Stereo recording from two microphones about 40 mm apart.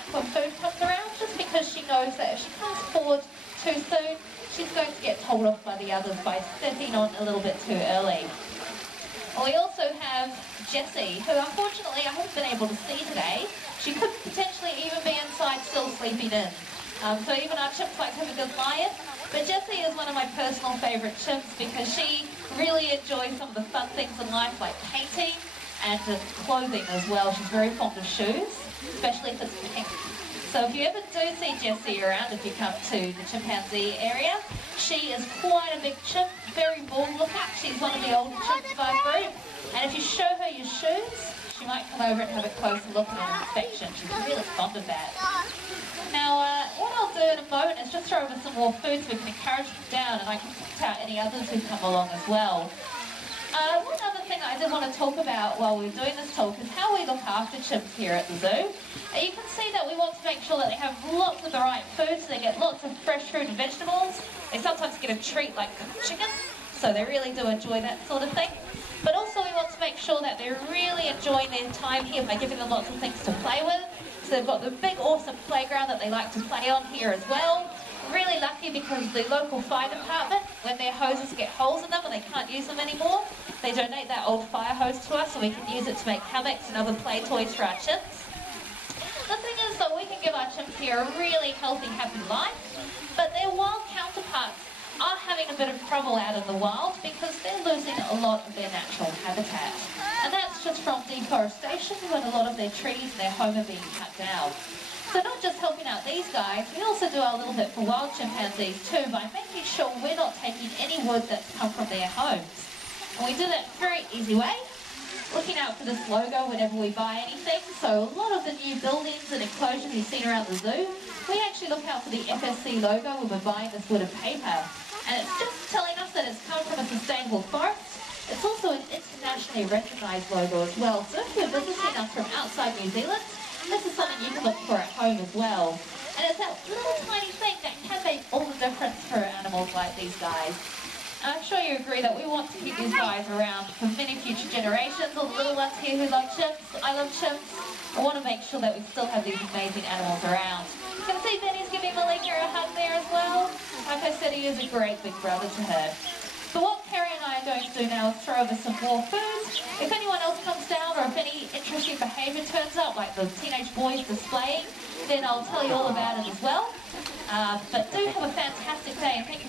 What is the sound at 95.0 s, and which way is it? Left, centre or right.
Speech, centre.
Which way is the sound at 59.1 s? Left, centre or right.
Left.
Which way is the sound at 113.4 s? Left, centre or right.
Centre.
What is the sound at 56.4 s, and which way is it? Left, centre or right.
A woman's voice, left.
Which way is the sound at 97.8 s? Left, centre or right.
Centre.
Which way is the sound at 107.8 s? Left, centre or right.
Centre.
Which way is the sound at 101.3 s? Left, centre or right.
Centre.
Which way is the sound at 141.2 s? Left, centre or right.
Left.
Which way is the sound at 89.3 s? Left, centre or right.
Left.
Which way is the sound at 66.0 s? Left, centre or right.
Centre.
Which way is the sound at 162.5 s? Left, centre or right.
Left.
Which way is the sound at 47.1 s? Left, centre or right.
Left.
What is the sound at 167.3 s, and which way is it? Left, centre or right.
Speech, left.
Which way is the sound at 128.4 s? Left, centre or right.
Left.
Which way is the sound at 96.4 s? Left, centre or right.
Left.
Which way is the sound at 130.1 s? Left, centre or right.
Centre.